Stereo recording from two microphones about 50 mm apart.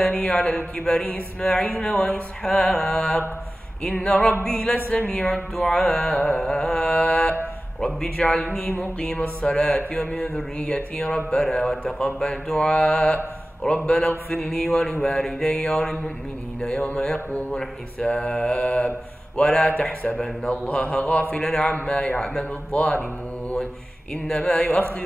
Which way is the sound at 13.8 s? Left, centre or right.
Centre.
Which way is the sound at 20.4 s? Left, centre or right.
Centre.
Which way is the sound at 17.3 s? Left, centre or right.
Left.